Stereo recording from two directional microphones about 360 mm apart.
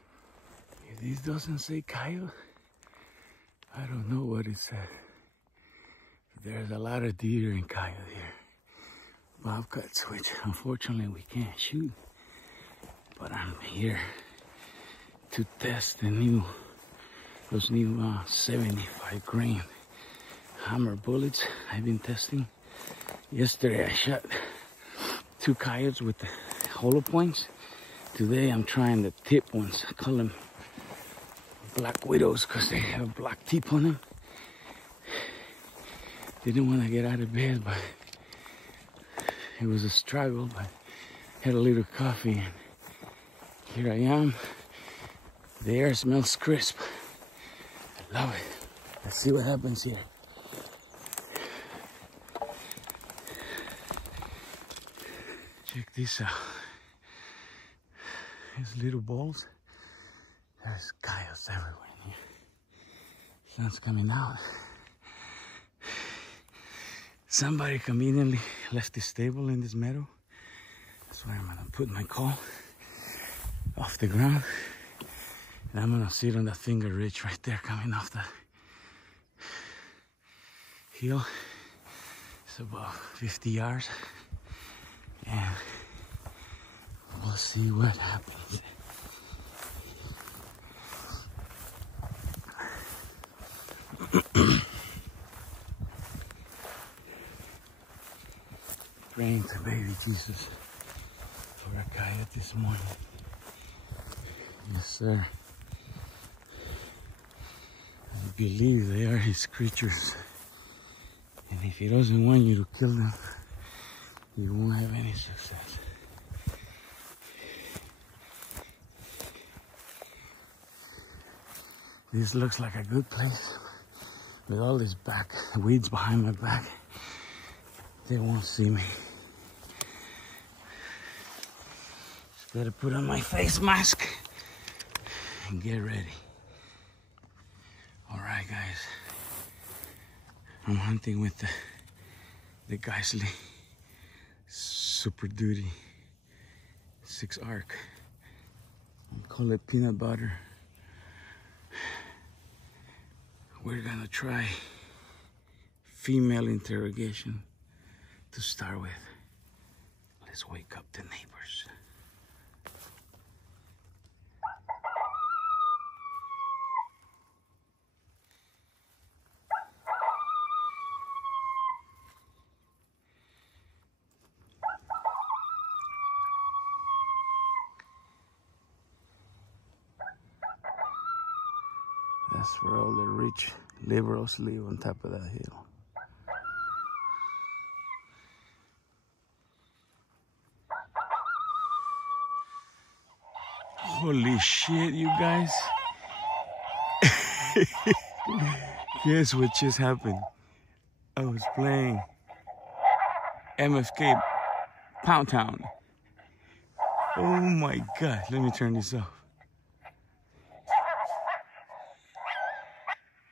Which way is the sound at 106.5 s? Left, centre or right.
Centre.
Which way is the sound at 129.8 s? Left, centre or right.
Centre.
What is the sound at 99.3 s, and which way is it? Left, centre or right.
Speech, centre.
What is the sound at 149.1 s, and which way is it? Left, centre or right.
Speech, centre.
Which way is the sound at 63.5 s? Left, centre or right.
Centre.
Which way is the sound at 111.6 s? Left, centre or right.
Centre.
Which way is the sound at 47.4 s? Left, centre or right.
Centre.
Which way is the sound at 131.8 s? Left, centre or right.
Centre.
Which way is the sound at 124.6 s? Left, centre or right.
Centre.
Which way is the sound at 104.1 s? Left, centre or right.
Centre.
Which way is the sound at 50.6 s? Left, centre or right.
Centre.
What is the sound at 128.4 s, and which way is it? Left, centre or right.
Speech, centre.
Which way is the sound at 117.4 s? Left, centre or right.
Centre.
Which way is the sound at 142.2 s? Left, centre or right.
Centre.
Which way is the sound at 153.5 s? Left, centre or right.
Centre.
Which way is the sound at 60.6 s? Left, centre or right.
Centre.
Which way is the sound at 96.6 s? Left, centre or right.
Centre.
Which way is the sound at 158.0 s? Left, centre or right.
Centre.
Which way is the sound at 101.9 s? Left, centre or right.
Centre.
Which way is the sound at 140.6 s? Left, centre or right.
Centre.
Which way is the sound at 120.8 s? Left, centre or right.
Centre.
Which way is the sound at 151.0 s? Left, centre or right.
Centre.